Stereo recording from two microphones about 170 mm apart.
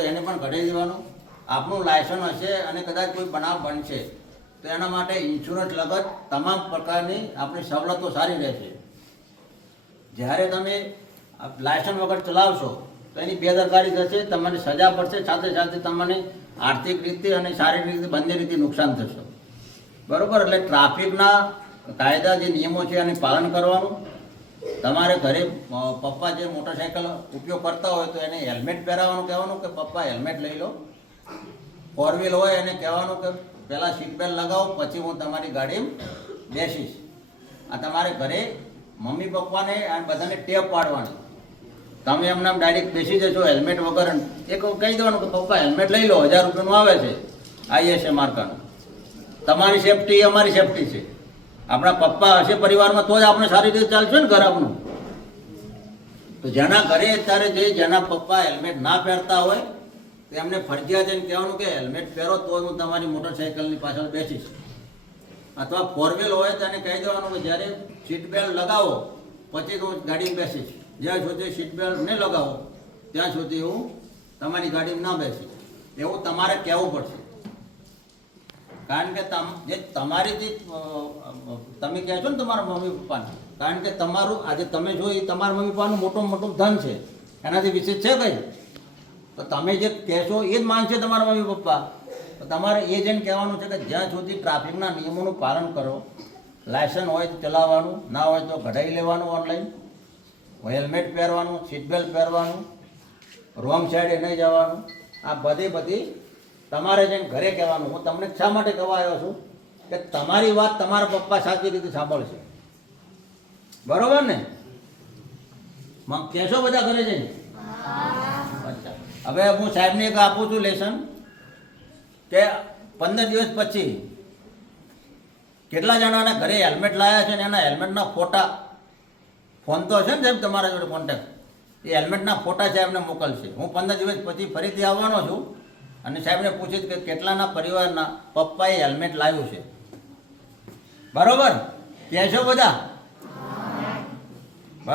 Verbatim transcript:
એને પણ ઘટાડી દેવાનું. આપણું લાયસન્સ હશે અને કદાચ કોઈ બનાવ બનશે તો એના માટે ઇન્સ્યોરન્સ લગત તમામ પ્રકારની આપણી સવલતો સારી રહેશે. જ્યારે તમે લાયસન્સ વગર ચલાવશો તો એની બેદરકારી થશે, તમને સજા પડશે, સાથે સાથે તમને આર્થિક રીતે અને શારીરિક રીતે બંને રીતે નુકસાન થશે. બરાબર? એટલે ટ્રાફિકના કાયદા જે નિયમો છે એને પાલન કરવાનું. તમારે ઘરે પપ્પા જે મોટરસાઇકલ ઉપયોગ કરતા હોય તો એને હેલ્મેટ પહેરાવવાનું, કહેવાનું કે પપ્પા હેલ્મેટ લઈ લો. ફોર વ્હીલ હોય એને કહેવાનું કે પહેલાં સીટ બેલ્ટ લગાવો, પછી હું તમારી ગાડીમાં બેસીશ. આ તમારે ઘરે મમ્મી પપ્પાને અને બધાને ટેપ પાડવાની. તમે એમનામ ડાયરેક્ટ બેસી જશો હેલ્મેટ વગર, એક કહી દેવાનું કે પપ્પા હેલ્મેટ લઈ લો, હજાર રૂપિયાનું આવે છે આઈએસએ માર્કાનું. તમારી સેફટી અમારી સેફટી છે. આપણા પપ્પા હશે પરિવારમાં તો જ આપણે સારી રીતે ચાલશે ને ઘર આપણું. તો જેના ઘરે અત્યારે જે જેના પપ્પા હેલ્મેટ ના પહેરતા હોય તો એમને ફરજિયાત એને કહેવાનું કે હેલ્મેટ પહેરો તો હું તમારી મોટરસાઇકલની પાછળ બેસીશ. અથવા ફોર વ્હીલ હોય તો એને કહી દેવાનું કે જ્યારે સીટ બેલ્ટ લગાવો પછી તો હું ગાડીમાં બેસીશ. જ્યાં સુધી સીટ બેલ્ટ નહીં લગાવો ત્યાં સુધી હું તમારી ગાડીમાં ના બેસીશ. એવું તમારે કહેવું પડશે. કારણ કે તમ જે તમારી જે તમે કહો છો ને તમારા મમ્મી પપ્પાને, કારણ કે તમારું આજે તમે જો એ તમારા મમ્મી પપ્પાનું મોટું મોટું ધન છે, એનાથી વિશેષ છે કંઈ? તો તમે જે કહેશો એ જ માનશે તમારા મમ્મી પપ્પા. તો તમારે એ જઈને કહેવાનું છે કે જ્યાં સુધી ટ્રાફિકના નિયમોનું પાલન કરો, લાયસન્સ હોય તો ચલાવવાનું, ના હોય તો કઢાવી લેવાનું ઓનલાઈન, હેલ્મેટ પહેરવાનું, સીટ બેલ્ટ પહેરવાનું, રોંગ સાઈડે નહીં જવાનું. આ બધી બધી તમારે જઈને ઘરે કહેવાનું. હું તમને શા માટે કહેવા આવ્યો છું કે તમારી વાત તમારા પપ્પા સાચી રીતે સાંભળશે. બરોબર ને? કહેશો બધા ઘરે જઈને? અચ્છા, હવે હું સાહેબને એક આપું છું લેસન કે પંદર દિવસ પછી કેટલા જણાના ઘરે હેલ્મેટ લાવ્યા છે ને એના હેલ્મેટના ફોટા, ફોન તો હશે ને સાહેબ તમારા જોડે કોન્ટેક્ટ, એ હેલ્મેટના ફોટા સાહેબને મોકલશે. હું પંદર દિવસ પછી ફરીથી આવવાનો છું અને સાહેબને પૂછીશ કે કેટલાના પરિવારના પપ્પાએ હેલ્મેટ લાવ્યું છે. બરાબર? કહેશો બધા?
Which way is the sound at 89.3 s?
15° left (ahead or behind).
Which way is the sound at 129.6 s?
10° left (ahead or behind).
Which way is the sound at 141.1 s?
15° left (ahead or behind).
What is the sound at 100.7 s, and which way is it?
A man's voice, 15° left (ahead or behind).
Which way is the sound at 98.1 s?
15° left (ahead or behind).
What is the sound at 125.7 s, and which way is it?
A man's voice, 10° left (ahead or behind).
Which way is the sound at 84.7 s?
25° left (ahead or behind).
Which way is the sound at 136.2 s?
10° left (ahead or behind).